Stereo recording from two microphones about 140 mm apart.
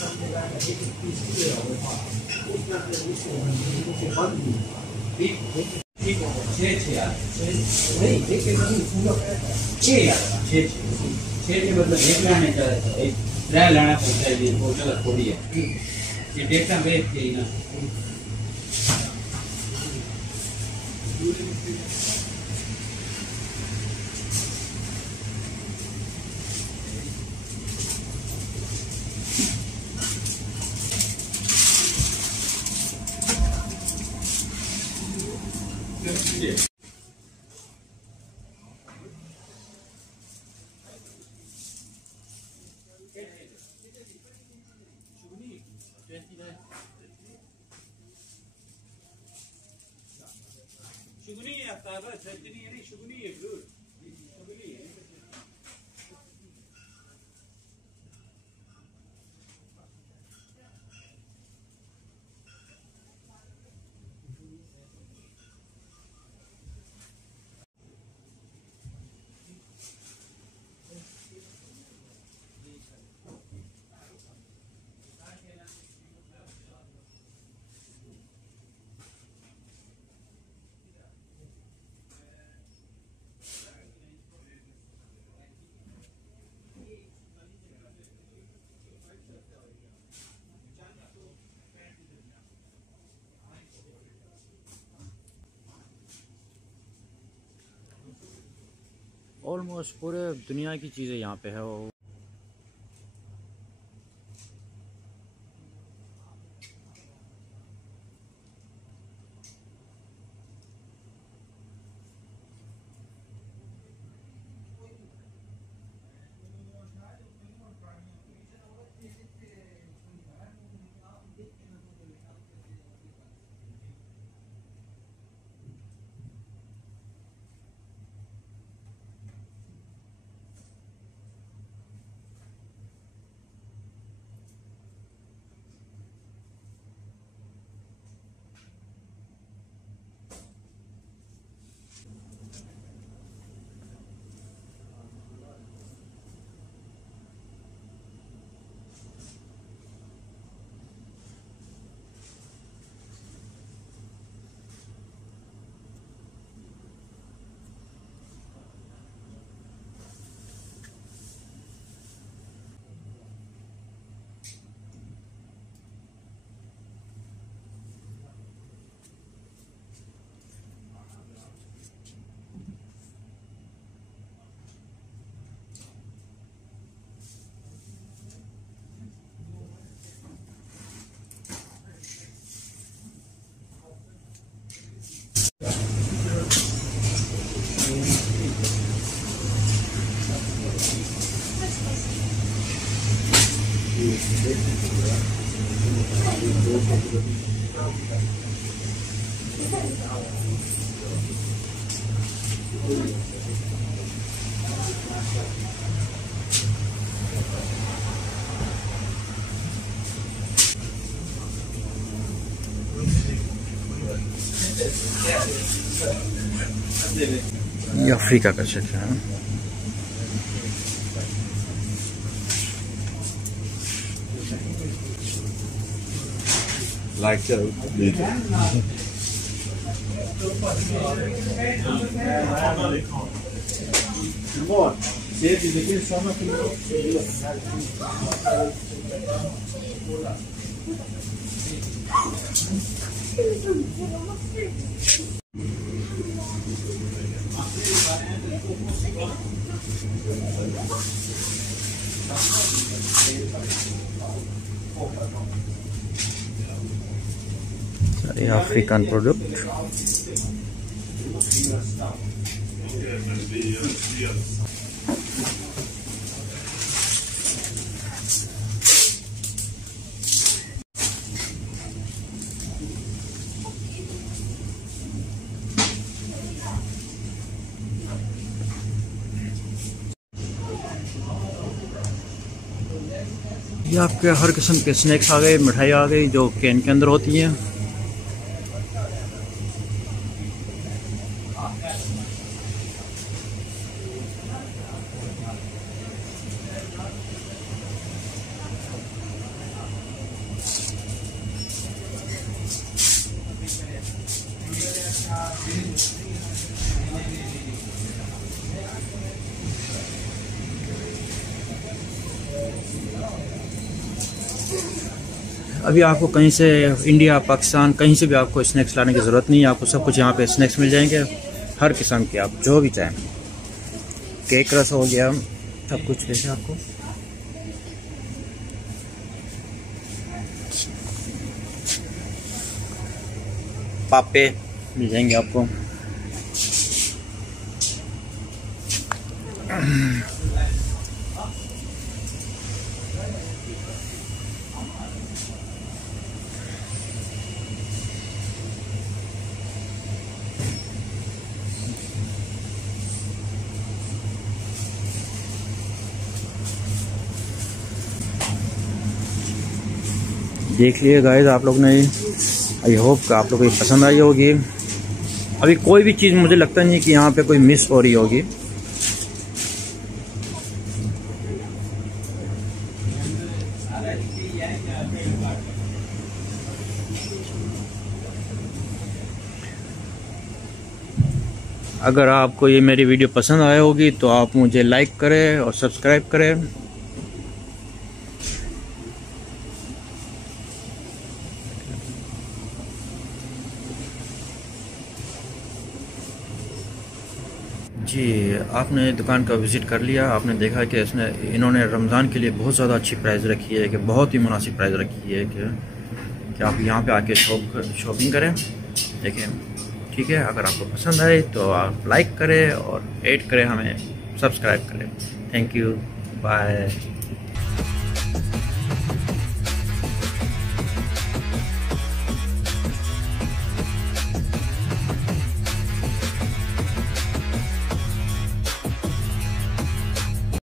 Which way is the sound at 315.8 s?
5° left (ahead or behind).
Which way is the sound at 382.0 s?
10° right (ahead or behind).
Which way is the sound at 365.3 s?
10° right (ahead or behind).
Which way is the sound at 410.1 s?
Centre (ahead or behind).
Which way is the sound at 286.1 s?
15° right (ahead or behind).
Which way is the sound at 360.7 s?
15° right (ahead or behind).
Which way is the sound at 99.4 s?
5° right (ahead or behind).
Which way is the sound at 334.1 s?
5° right (ahead or behind).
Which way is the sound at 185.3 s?
Centre (ahead or behind).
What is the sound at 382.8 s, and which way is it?
Speech, 10° right (ahead or behind).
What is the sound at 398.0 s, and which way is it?
Speech, centre (ahead or behind).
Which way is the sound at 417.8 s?
Centre (ahead or behind).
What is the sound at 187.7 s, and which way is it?
Vehicle, centre (ahead or behind).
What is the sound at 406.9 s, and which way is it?
Speech, centre (ahead or behind).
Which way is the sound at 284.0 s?
Centre (ahead or behind).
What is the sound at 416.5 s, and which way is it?
Speech, centre (ahead or behind).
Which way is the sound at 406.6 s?
Centre (ahead or behind).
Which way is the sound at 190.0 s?
20° left (ahead or behind).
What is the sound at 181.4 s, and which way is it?
Vehicle, centre (ahead or behind).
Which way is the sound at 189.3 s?
20° left (ahead or behind).